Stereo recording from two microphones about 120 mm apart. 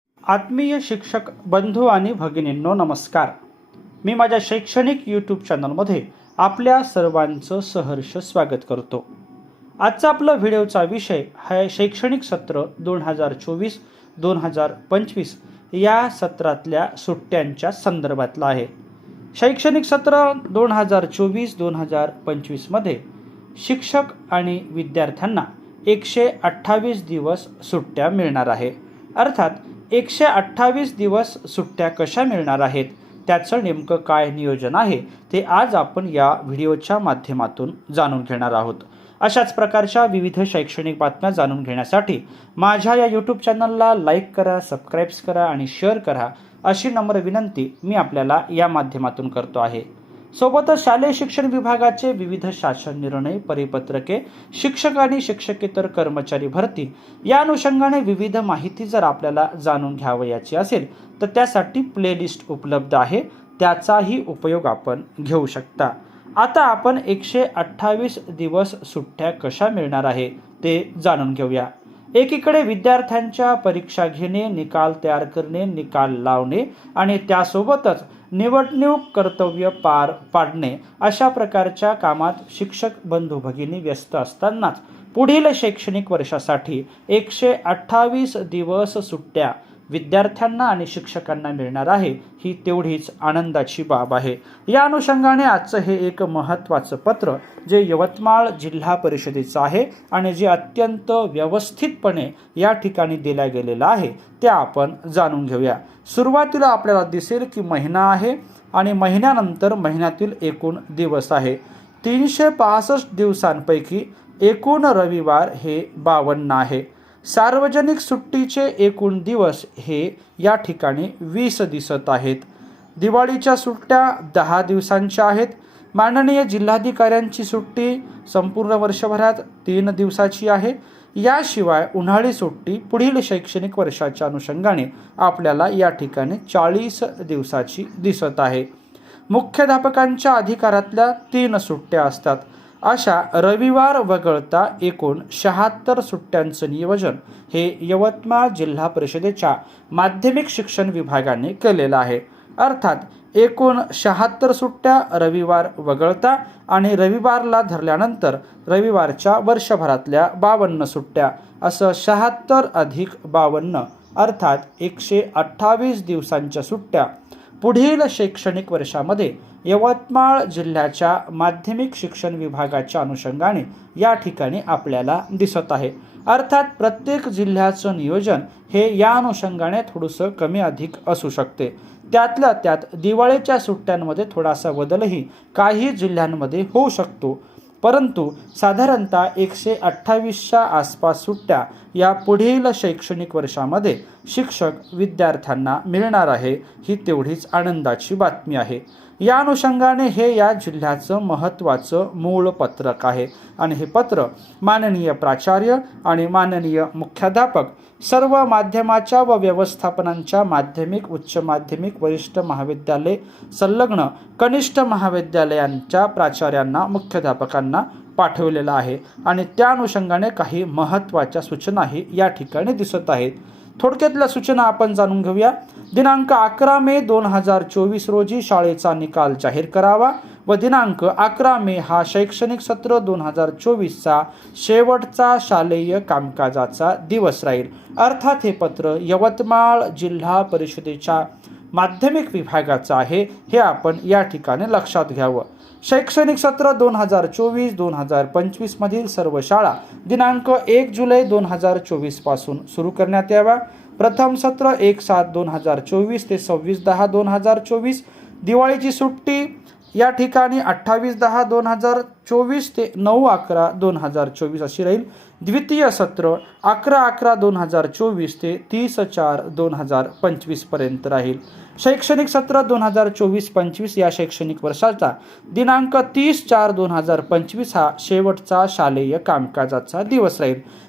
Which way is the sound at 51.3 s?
Centre (ahead or behind).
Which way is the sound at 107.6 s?
30° right (ahead or behind).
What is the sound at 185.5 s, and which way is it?
Speech, centre (ahead or behind).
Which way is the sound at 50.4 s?
15° right (ahead or behind).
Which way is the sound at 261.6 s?
5° right (ahead or behind).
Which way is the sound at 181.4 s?
5° right (ahead or behind).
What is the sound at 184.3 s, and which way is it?
Speech, 10° right (ahead or behind).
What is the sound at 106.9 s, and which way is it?
Speech, 40° right (ahead or behind).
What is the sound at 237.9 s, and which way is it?
Speech, 20° right (ahead or behind).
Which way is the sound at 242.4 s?
5° right (ahead or behind).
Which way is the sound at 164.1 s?
20° right (ahead or behind).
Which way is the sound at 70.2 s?
10° right (ahead or behind).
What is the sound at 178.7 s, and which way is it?
Speech, 15° right (ahead or behind).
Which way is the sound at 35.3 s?
Centre (ahead or behind).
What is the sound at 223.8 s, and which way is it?
Speech, centre (ahead or behind).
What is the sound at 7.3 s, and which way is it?
Speech, 5° right (ahead or behind).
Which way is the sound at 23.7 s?
10° right (ahead or behind).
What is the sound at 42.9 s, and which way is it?
Speech, 15° right (ahead or behind).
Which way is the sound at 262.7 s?
10° right (ahead or behind).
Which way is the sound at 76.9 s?
10° right (ahead or behind).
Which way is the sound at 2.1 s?
15° left (ahead or behind).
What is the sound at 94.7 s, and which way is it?
Speech, 10° left (ahead or behind).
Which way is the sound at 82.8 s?
20° right (ahead or behind).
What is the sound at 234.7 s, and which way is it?
Speech, 10° right (ahead or behind).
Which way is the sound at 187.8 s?
10° right (ahead or behind).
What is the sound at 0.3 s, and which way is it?
Speech, 5° right (ahead or behind).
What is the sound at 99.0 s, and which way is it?
A man's voice, 30° right (ahead or behind).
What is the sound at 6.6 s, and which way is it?
Speech, 10° left (ahead or behind).